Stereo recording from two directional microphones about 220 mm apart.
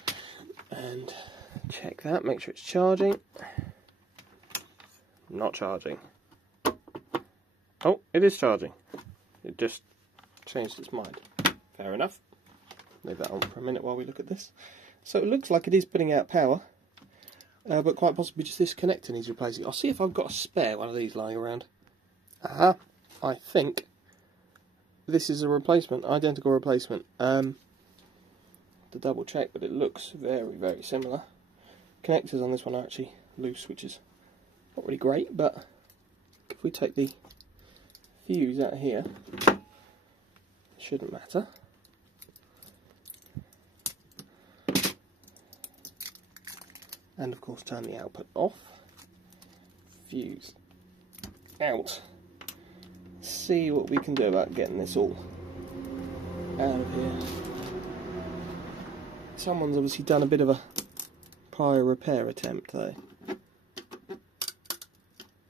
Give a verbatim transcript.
And check that, make sure it's charging. Not charging. Oh, it is charging. It just changed its mind. Fair enough. Leave that on for a minute while we look at this. So it looks like it is putting out power, uh, but quite possibly just this connector needs replacing. I'll see if I've got a spare one of these lying around. Aha, I think this is a replacement, identical replacement. Um, to double check, but it looks very, very similar. Connectors on this one are actually loose, which is not really great, but if we take the fuse out here, it shouldn't matter. And of course turn the output off, fuse out, see what we can do about getting this all out of here. Someone's obviously done a bit of a prior repair attempt though.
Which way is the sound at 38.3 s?
30° right (ahead or behind).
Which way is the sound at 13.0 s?
20° right (ahead or behind).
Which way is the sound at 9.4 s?
10° right (ahead or behind).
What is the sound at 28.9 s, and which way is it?
Speech, 25° right (ahead or behind).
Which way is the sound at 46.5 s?
15° right (ahead or behind).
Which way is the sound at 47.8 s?
15° right (ahead or behind).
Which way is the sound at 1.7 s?
5° right (ahead or behind).